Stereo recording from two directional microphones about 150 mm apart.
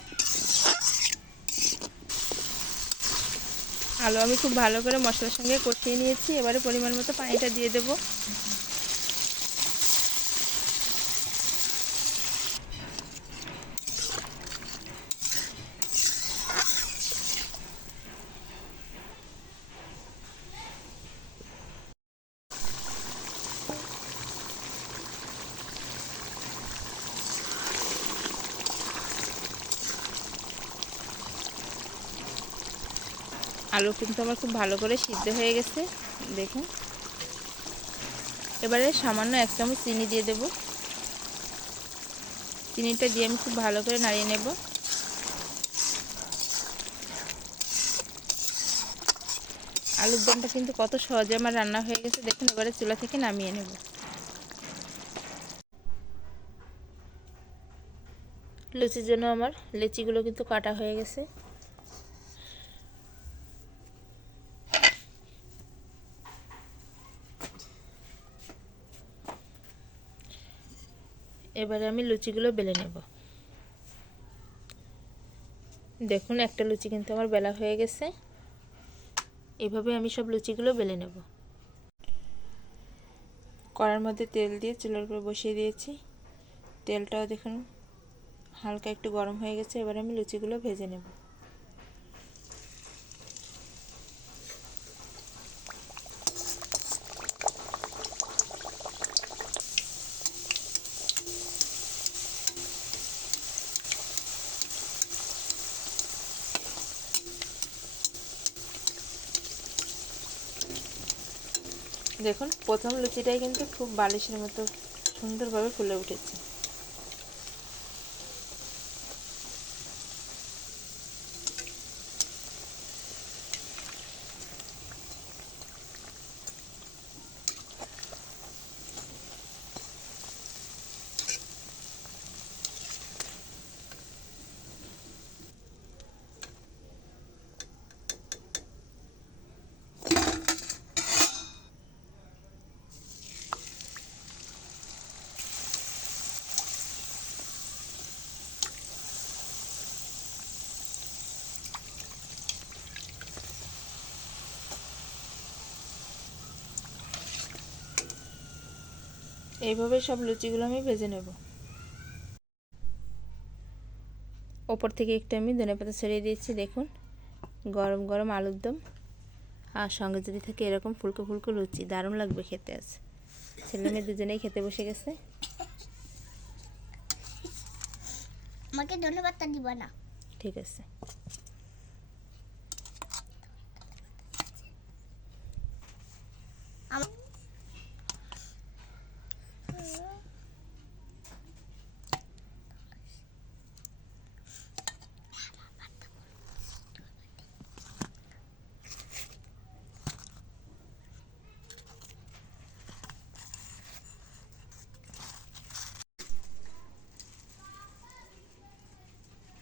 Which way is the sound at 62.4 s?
15° right (ahead or behind).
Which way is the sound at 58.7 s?
5° right (ahead or behind).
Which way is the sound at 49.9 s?
20° right (ahead or behind).